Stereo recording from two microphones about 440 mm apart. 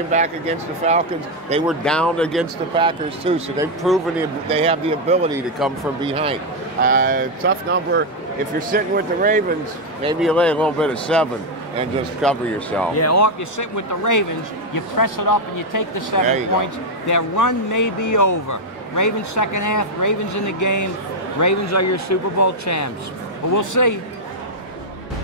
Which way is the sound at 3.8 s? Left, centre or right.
Centre.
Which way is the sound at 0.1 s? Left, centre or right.
Centre.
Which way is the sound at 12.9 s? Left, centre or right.
Left.